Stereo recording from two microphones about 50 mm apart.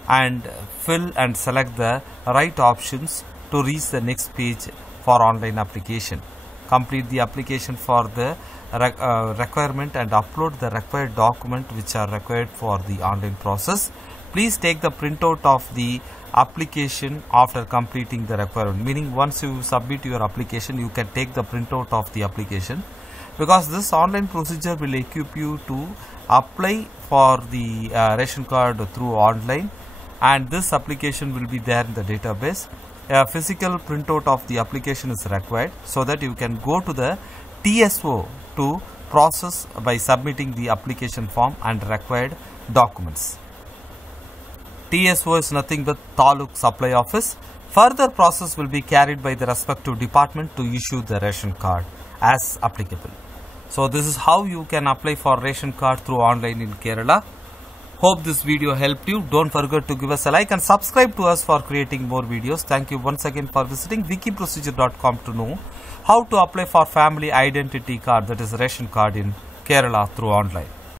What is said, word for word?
and fill and select the right options to reach the next page for online application. Complete the application for the uh, requirement and upload the required document which are required for the online process. Please take the printout of the application after completing the requirement, meaning once you submit your application you can take the printout of the application, because this online procedure will equip you to apply for the uh, ration card through online, and this application will be there in the database. A physical printout of the application is required so that you can go to the T S O to process by submitting the application form and required documents. T S O is nothing but Taluk Supply Office. Further process will be carried by the respective department to issue the ration card as applicable. So this is how you can apply for ration card through online in Kerala. Hope this video helped you. Don't forget to give us a like and subscribe to us for creating more videos. Thank you once again for visiting wiki procedure dot com to know how to apply for family identity card, that is ration card, in Kerala through online.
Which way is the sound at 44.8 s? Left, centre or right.
Centre.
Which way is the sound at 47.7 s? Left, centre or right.
Centre.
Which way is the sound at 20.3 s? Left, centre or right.
Centre.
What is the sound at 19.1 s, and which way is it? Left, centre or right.
Speech, left.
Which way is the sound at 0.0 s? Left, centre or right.
Centre.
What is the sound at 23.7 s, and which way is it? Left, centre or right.
Speech, centre.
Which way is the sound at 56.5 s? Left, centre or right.
Centre.